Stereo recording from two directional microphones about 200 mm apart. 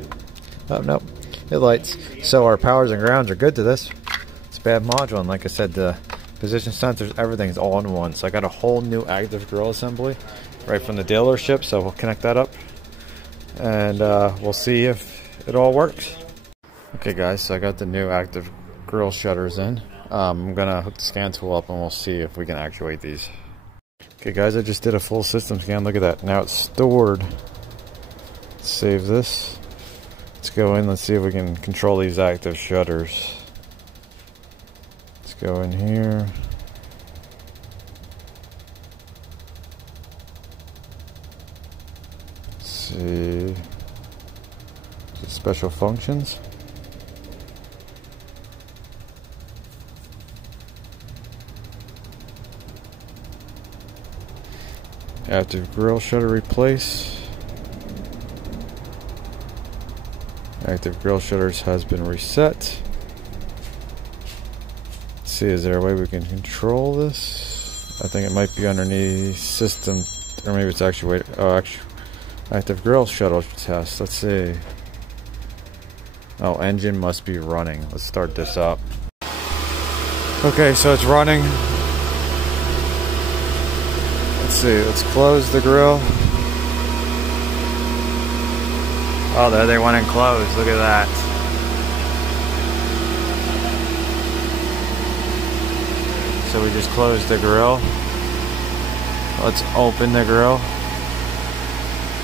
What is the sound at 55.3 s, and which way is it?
Speech, 25° right (ahead or behind).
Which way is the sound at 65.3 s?
25° right (ahead or behind).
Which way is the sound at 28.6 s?
15° right (ahead or behind).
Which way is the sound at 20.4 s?
15° right (ahead or behind).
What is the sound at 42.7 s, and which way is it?
Typing, 15° right (ahead or behind).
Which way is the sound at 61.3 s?
25° right (ahead or behind).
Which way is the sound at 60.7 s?
25° right (ahead or behind).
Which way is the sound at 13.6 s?
10° right (ahead or behind).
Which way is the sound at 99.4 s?
20° right (ahead or behind).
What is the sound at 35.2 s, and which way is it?
Speech, 15° right (ahead or behind).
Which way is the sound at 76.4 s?
20° right (ahead or behind).